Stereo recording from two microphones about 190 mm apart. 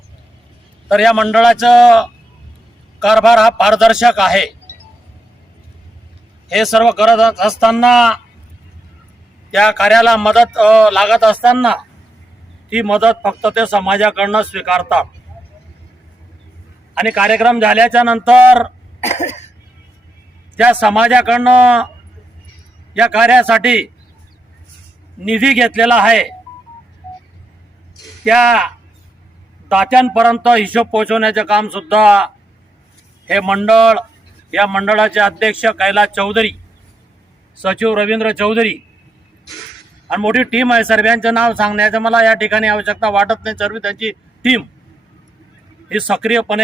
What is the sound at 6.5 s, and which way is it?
A man's voice, centre (ahead or behind).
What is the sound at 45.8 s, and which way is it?
A man's voice, 5° right (ahead or behind).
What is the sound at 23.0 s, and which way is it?
A man's voice, 5° right (ahead or behind).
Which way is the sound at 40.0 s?
5° right (ahead or behind).